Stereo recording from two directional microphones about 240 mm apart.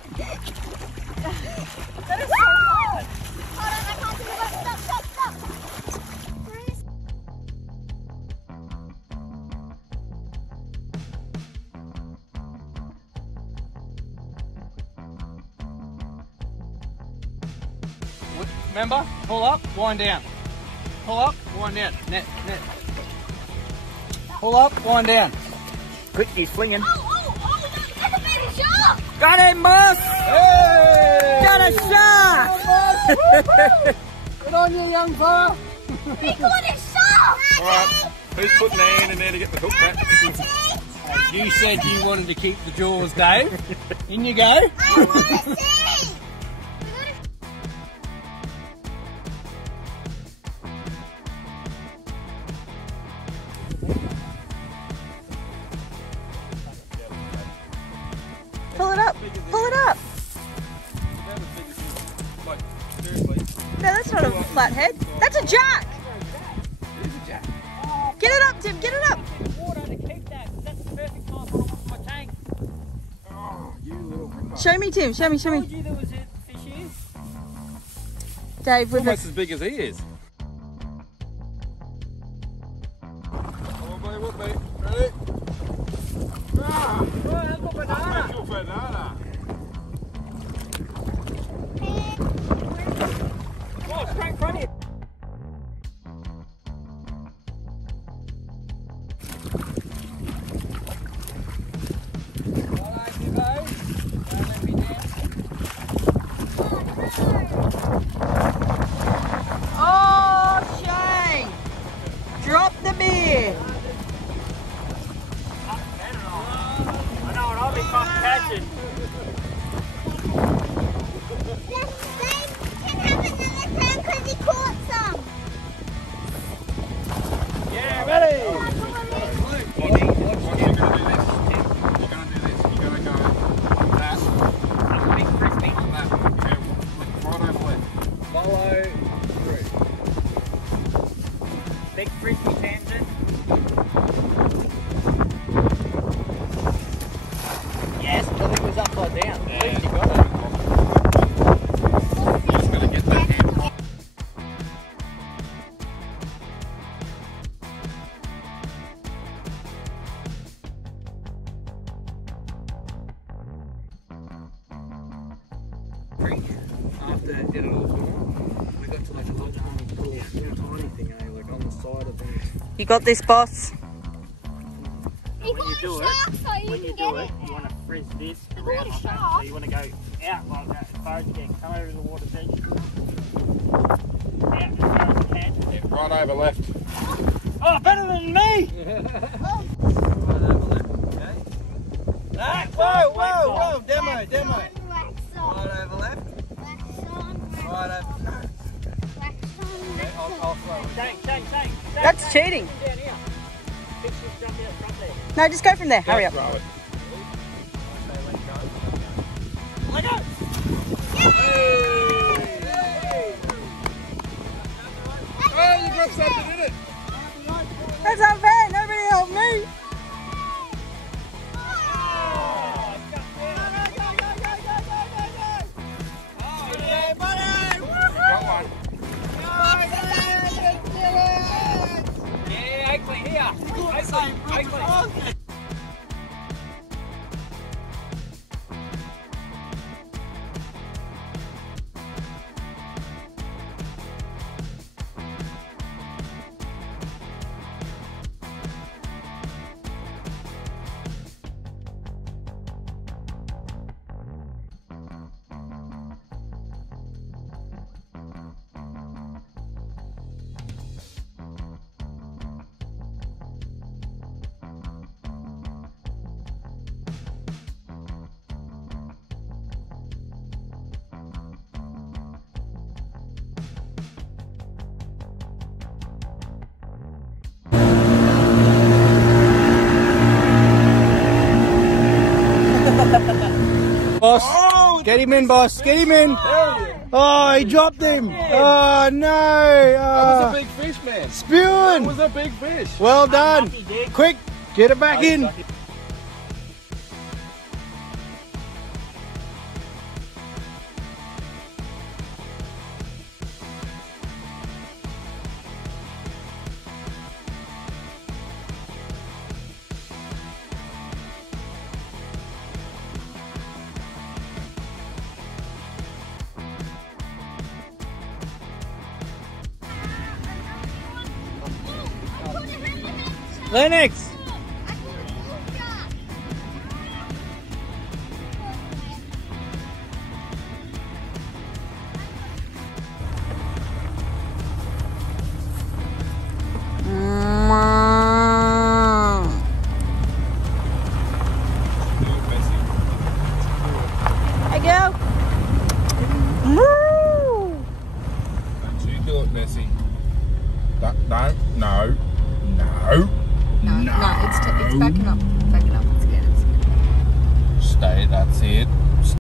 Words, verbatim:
That is so hard. Hold on, I can't do it. Stop, stop, stop. Remember, pull up, wind down. Pull up, wind down. Net, net. Pull up, wind down. Quick, he's flinging. Oh, oh, oh, we got, we got a baby shark! Got him, boss! Hey! Got a shark! Good on you, young fella. We got a shark! Alright, who's putting their hand in there to get the hook back? You said you wanted to keep the jaws, Dave. In you go. I want to see! Pull it up! Pull it up! No, that's not a flathead. That's a jack! It is a jack. Get it up, Tim! Get it up! Water to keep that. That's the perfect time for my tank. Oh, you little ripper. Show me, Tim. Show me, show me. I told you there was a fish here. Dave, with almost as big as he is. Oh, buddy, what, mate? Ready? Ah! Oh, that's a banana! That's a banana! Oh, straight in front of you! Alright, you guys. Don't let me down. Oh, Shane! Drop the beer! I'll be fast catching. Yes, Dave can have another turn because he caught some. Yeah, ready? Watch, watch, watch, you're going to do this. You're going to do this. You're going to go on that. I'm big frisbee. On that. Okay, look right over left. Follow through. Big frisbee tangent. Yes, I think it was upside down. Yeah. At least you got it. You just got to get that hand. After it all was gone, we got to like a little, little tiny thing, eh? Like on the side of things. You got this, boss? When you do it, so you when you do it, it, you want to frizz this around like that. So you want to go out like that as far as you can. Come over to the water's edge. Out as far as you can. Yeah, right over left. Oh, better than me! Oh. Right over left, okay? Ah, whoa, whoa, whoa, demo, demo. Right over left. That's cheating. No, just go from there. Hurry up. Let go. Oh, you got something in it. That's unfair. Nobody helped me. Boss, oh, get him in, boss, get him in. Oh, he dropped him. Oh, no. Oh. That was a big fish, man. Spewing. That was a big fish. Well done. Quick, get it back in. Lennox! Hey, go! Don't you do it, Messi. No, no, no, no. No, no, no, it's, it's backing up, backing up, it's good, it's good. Stay, that's it.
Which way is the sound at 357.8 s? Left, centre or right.
Centre.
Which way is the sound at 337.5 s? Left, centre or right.
Centre.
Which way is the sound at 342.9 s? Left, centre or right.
Centre.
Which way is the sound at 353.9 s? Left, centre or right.
Centre.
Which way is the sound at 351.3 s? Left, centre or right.
Centre.